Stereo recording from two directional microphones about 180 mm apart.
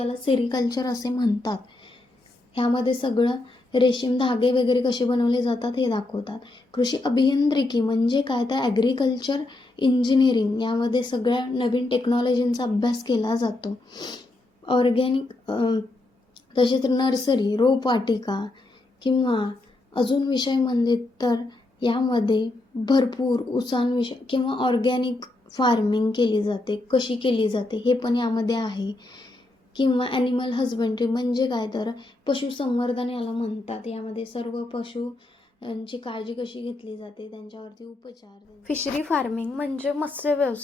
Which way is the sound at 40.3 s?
10° left (ahead or behind).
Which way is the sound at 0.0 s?
25° left (ahead or behind).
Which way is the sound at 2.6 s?
25° left (ahead or behind).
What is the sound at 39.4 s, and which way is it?
A woman's voice, 10° right (ahead or behind).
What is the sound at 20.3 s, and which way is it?
A woman's voice, 25° left (ahead or behind).